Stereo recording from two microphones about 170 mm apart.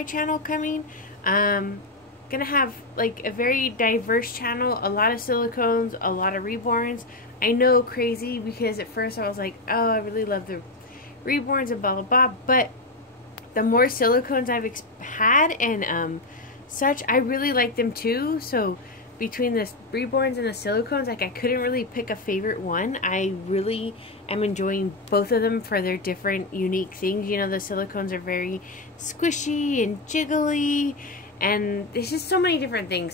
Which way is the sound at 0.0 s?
50° left (ahead or behind).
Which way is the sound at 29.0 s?
45° left (ahead or behind).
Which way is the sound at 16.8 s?
55° left (ahead or behind).